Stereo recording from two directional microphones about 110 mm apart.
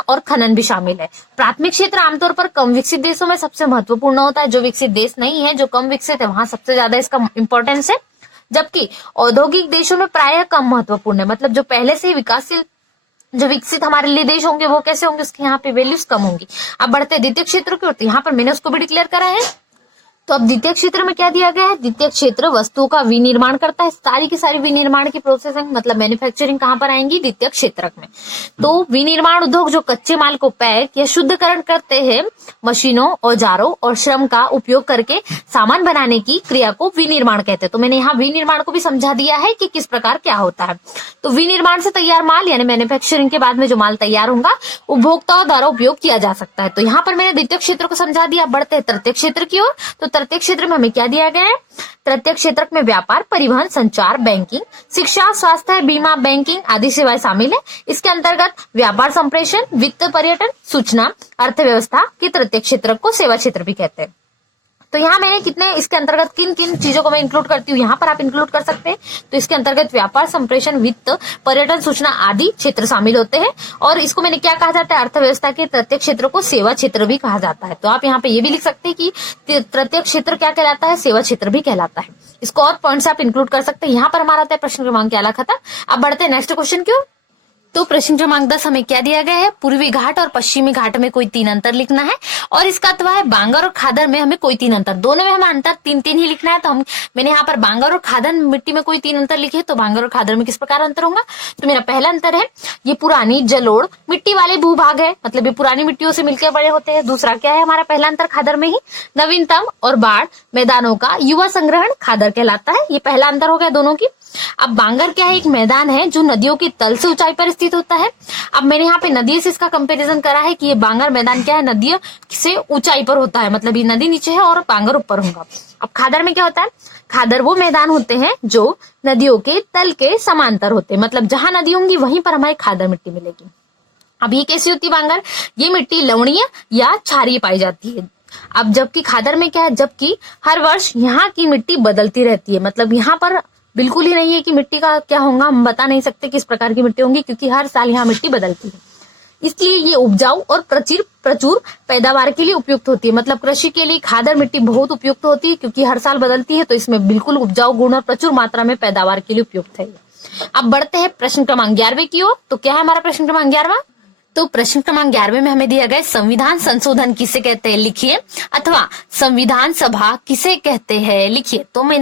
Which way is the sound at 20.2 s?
35° left (ahead or behind).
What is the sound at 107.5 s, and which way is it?
A woman's voice, 25° left (ahead or behind).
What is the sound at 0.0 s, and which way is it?
A woman's voice, 25° left (ahead or behind).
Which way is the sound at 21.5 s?
15° left (ahead or behind).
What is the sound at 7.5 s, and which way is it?
Speech, 10° left (ahead or behind).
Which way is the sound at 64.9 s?
25° left (ahead or behind).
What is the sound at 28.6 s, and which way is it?
Speech, 15° left (ahead or behind).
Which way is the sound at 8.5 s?
30° left (ahead or behind).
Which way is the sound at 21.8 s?
5° left (ahead or behind).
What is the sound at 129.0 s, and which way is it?
A woman's voice, 20° left (ahead or behind).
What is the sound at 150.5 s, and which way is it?
A woman's voice, 20° left (ahead or behind).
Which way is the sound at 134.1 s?
40° left (ahead or behind).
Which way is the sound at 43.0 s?
20° left (ahead or behind).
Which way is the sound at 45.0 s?
35° left (ahead or behind).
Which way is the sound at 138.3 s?
30° left (ahead or behind).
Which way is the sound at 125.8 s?
30° left (ahead or behind).